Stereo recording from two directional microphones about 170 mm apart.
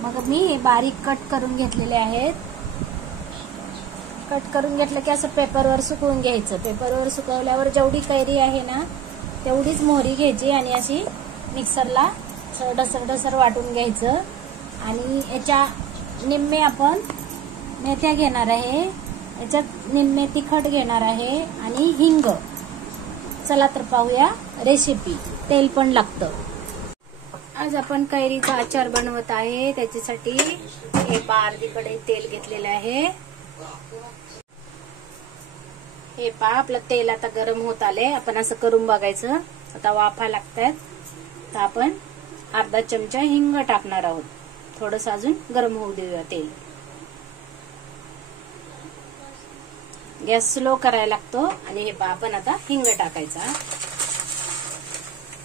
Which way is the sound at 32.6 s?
30° right (ahead or behind).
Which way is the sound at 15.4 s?
25° right (ahead or behind).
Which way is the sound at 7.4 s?
30° right (ahead or behind).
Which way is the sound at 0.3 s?
20° right (ahead or behind).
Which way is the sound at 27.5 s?
15° right (ahead or behind).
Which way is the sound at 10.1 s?
30° right (ahead or behind).